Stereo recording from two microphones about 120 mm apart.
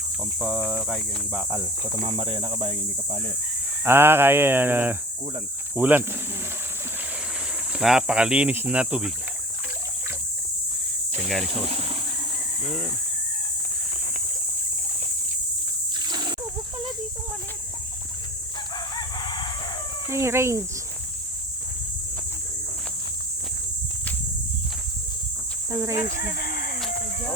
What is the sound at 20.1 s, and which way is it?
Speech, 25° right (ahead or behind).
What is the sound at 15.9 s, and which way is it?
Splash, 35° right (ahead or behind).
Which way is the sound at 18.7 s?
40° left (ahead or behind).